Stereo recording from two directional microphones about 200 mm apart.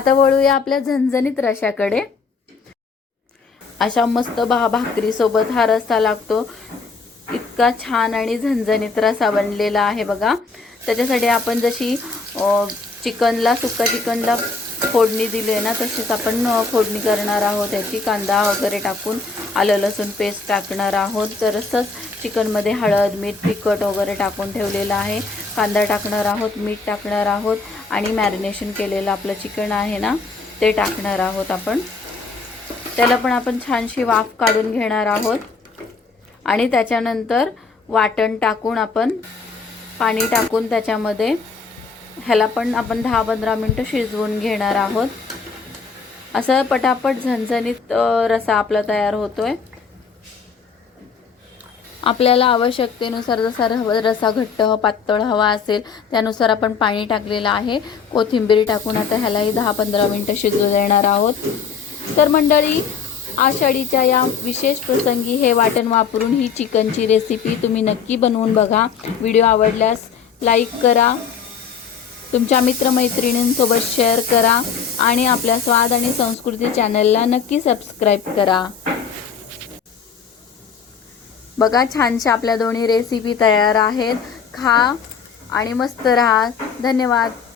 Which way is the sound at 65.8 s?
35° left (ahead or behind).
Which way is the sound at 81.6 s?
20° left (ahead or behind).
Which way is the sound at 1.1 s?
10° left (ahead or behind).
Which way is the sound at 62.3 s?
45° left (ahead or behind).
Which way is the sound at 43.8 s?
5° left (ahead or behind).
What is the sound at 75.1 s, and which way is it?
A woman's voice, 40° left (ahead or behind).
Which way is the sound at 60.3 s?
40° left (ahead or behind).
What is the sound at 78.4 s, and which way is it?
Speech, 25° left (ahead or behind).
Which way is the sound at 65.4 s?
40° left (ahead or behind).